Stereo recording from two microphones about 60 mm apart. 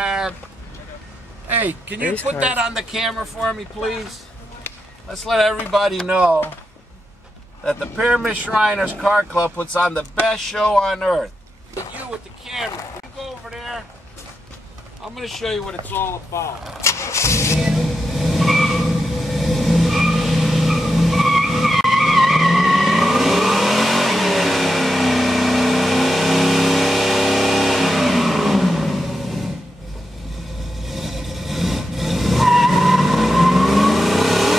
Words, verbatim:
Uh, hey, can you put that on the camera for me, please? Let's let everybody know that the Pyramid Shriners Car Club puts on the best show on earth. You with the camera. You go over there. I'm going to show you what it's all about.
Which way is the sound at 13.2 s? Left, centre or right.
Centre.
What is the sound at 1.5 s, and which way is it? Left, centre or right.
Speech, right.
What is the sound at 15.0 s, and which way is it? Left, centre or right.
Speech, centre.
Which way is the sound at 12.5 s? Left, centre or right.
Centre.